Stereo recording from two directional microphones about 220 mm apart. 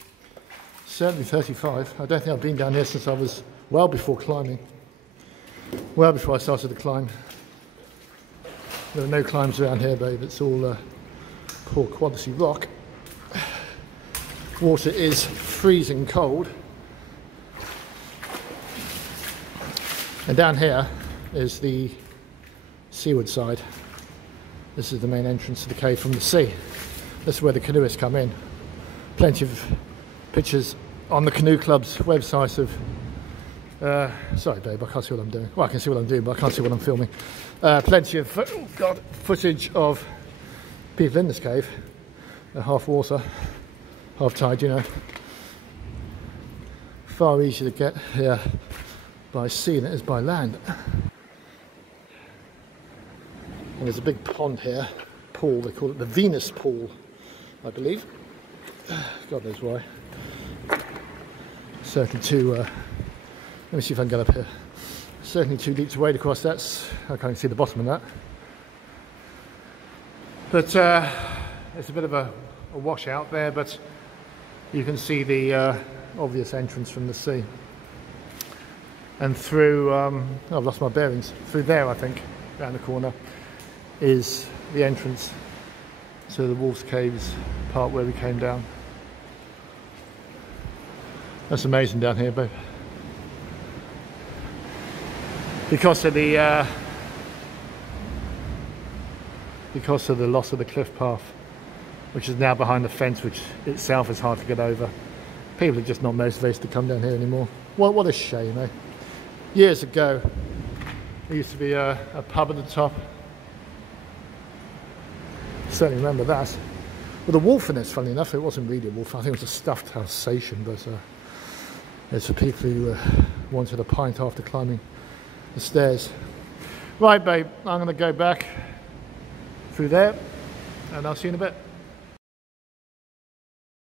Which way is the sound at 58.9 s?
25° right (ahead or behind).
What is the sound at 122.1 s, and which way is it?
Speech, 20° right (ahead or behind).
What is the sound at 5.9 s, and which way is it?
Speech, 30° right (ahead or behind).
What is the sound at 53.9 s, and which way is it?
Speech, 20° right (ahead or behind).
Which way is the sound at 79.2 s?
Centre (ahead or behind).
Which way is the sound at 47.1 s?
15° right (ahead or behind).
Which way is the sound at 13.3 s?
30° right (ahead or behind).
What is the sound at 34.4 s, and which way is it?
Speech, 20° right (ahead or behind).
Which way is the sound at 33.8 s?
10° right (ahead or behind).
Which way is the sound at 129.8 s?
10° right (ahead or behind).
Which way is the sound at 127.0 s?
5° right (ahead or behind).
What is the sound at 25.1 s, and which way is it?
Speech, 25° right (ahead or behind).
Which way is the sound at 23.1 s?
25° right (ahead or behind).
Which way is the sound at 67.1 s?
10° right (ahead or behind).